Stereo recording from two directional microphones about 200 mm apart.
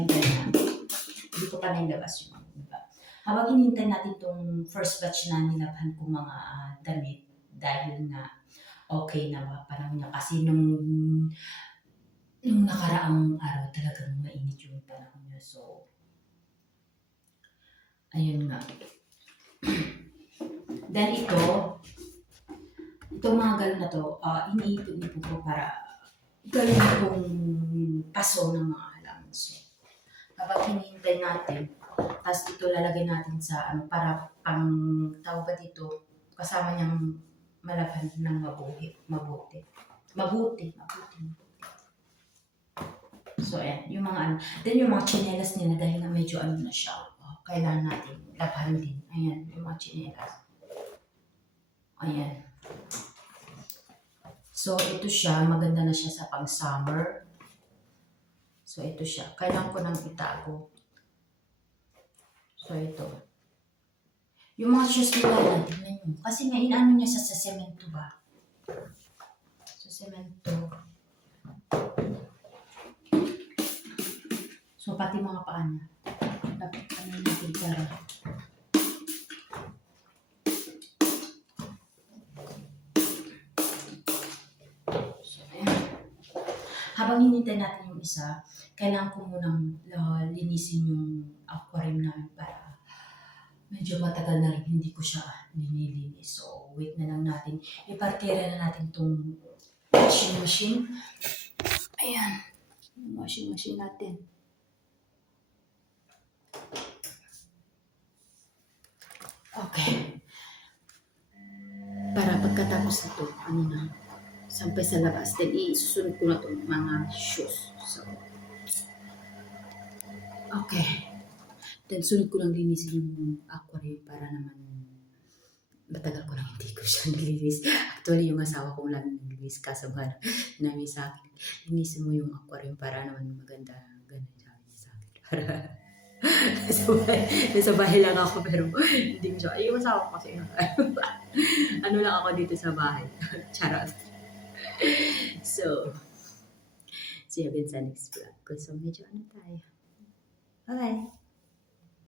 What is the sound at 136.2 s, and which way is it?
A woman's voice, 15° left (ahead or behind).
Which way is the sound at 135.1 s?
15° left (ahead or behind).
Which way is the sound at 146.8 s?
15° left (ahead or behind).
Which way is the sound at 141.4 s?
15° left (ahead or behind).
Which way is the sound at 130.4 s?
15° left (ahead or behind).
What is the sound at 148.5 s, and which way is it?
Speech, 15° left (ahead or behind).